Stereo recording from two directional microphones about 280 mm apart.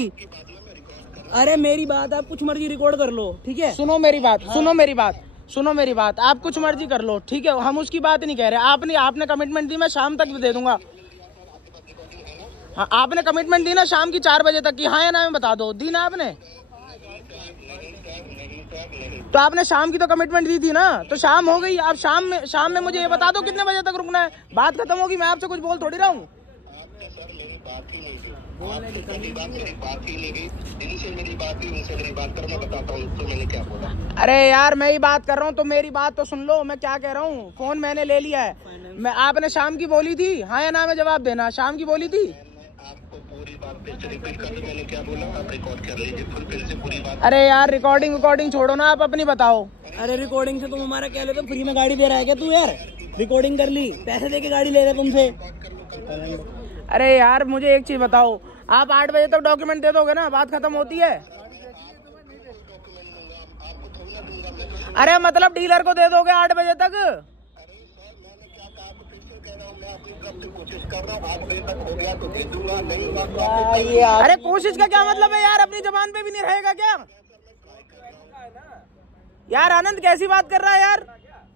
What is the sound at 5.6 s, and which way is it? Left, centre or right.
Speech, centre.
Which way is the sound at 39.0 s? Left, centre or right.
Centre.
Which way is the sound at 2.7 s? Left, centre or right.
Centre.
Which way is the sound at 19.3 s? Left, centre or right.
Centre.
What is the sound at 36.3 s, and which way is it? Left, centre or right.
Speech, centre.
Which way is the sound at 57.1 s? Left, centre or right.
Centre.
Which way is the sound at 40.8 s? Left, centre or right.
Centre.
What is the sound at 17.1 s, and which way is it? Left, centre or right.
Vehicle, centre.